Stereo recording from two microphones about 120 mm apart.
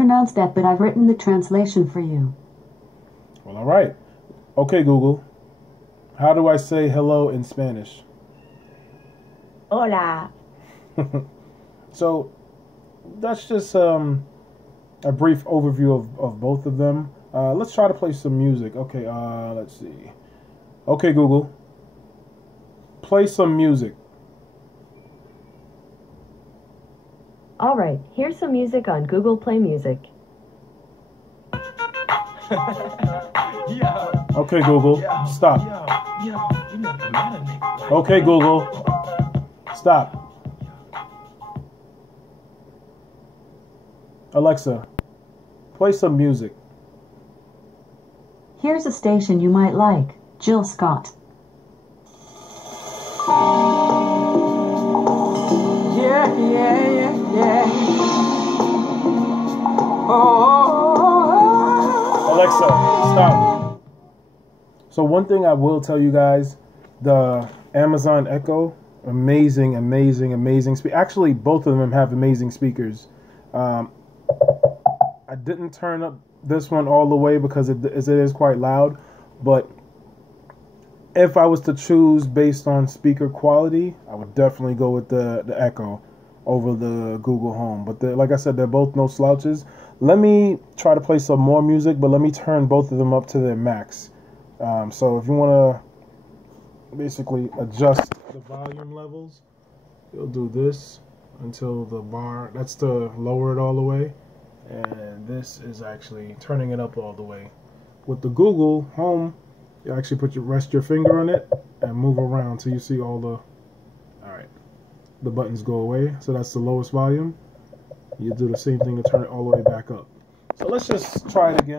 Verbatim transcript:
pronounce that, but I've written the translation for you. Well, all right. Okay, Google. How do I say hello in Spanish? Hola. So that's just um, a brief overview of, of both of them. Uh, let's try to play some music. Okay, uh, let's see. Okay, Google. Play some music. All right, here's some music on Google Play Music. Yeah. Okay, Google, yeah. Stop. Yeah. Yeah. You never met a nigga like okay, that. Google, stop. Alexa, play some music. Here's a station you might like. Jill Scott. Yeah, yeah, yeah, yeah. Oh. Alexa, stop. So one thing I will tell you guys, the Amazon Echo, amazing, amazing, amazing. Spe- Actually, both of them have amazing speakers. Um, I didn't turn up this one all the way because it, it is quite loud, but if I was to choose based on speaker quality, I would definitely go with the, the Echo over the Google Home. But like I said, they're both no slouches. Let me try to play some more music, but let me turn both of them up to their max. Um, so if you want to basically adjust the volume levels, you'll do this until the bar, that's to lower it all the way. And this is actually turning it up all the way. With the Google Home, you actually put your rest your finger on it and move around till you see all the, all right, the buttons go away. So that's the lowest volume. You do the same thing to turn it all the way back up. So let's just try it again.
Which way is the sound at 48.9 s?
40° left (ahead or behind).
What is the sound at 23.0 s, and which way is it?
Speech, 45° left (ahead or behind).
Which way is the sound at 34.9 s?
35° left (ahead or behind).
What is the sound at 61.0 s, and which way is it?
Music, 40° left (ahead or behind).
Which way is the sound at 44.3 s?
30° left (ahead or behind).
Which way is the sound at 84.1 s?
10° left (ahead or behind).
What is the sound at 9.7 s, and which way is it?
Speech, 35° left (ahead or behind).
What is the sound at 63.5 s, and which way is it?
Music, 40° left (ahead or behind).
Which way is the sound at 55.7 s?
40° left (ahead or behind).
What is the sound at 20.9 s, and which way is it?
Speech, 50° left (ahead or behind).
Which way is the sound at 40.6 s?
40° left (ahead or behind).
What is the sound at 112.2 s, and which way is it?
Speech, 30° right (ahead or behind).